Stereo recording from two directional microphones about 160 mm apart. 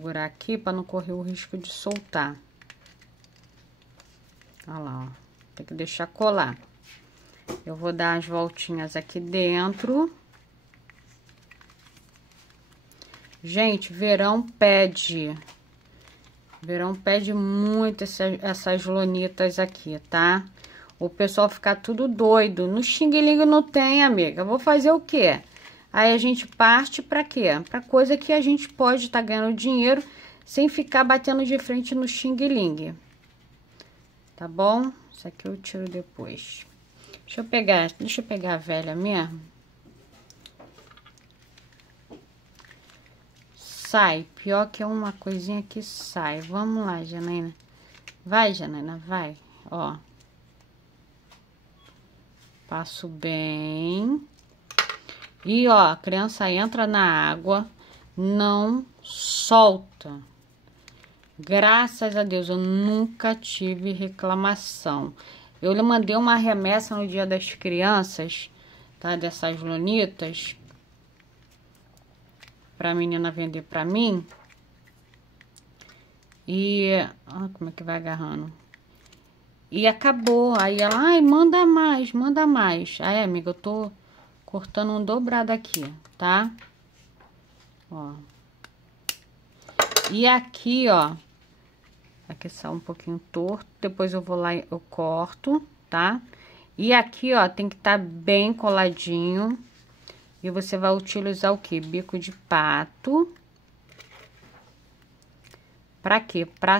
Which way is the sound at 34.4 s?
20° right (ahead or behind).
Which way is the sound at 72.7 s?
30° right (ahead or behind).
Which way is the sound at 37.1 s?
35° right (ahead or behind).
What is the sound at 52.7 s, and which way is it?
A woman's voice, 30° right (ahead or behind).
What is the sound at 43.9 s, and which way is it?
Speech, 25° right (ahead or behind).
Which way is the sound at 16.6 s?
20° right (ahead or behind).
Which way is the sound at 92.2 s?
10° right (ahead or behind).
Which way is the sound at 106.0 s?
15° right (ahead or behind).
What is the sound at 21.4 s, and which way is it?
Speech, 20° right (ahead or behind).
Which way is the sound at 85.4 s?
30° right (ahead or behind).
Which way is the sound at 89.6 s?
30° right (ahead or behind).